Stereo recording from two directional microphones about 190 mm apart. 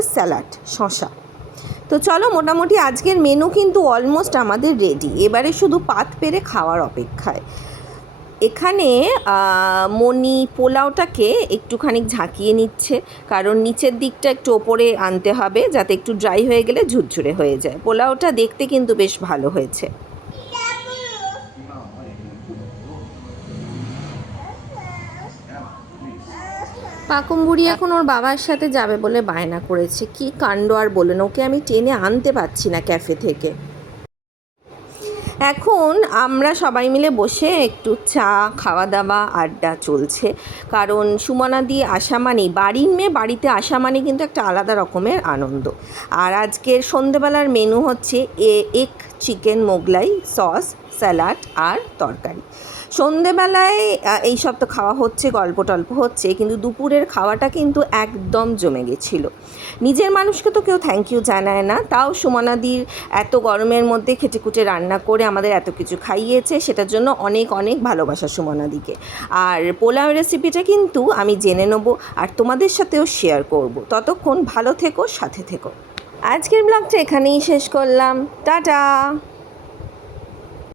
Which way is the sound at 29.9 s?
20° right (ahead or behind).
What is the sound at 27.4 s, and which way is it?
A woman's voice, 20° right (ahead or behind).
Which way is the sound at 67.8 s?
15° right (ahead or behind).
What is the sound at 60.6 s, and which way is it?
A woman's voice, 15° right (ahead or behind).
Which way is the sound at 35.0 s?
15° right (ahead or behind).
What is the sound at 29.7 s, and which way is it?
A woman's voice, centre (ahead or behind).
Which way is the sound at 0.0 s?
20° right (ahead or behind).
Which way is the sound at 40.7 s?
5° right (ahead or behind).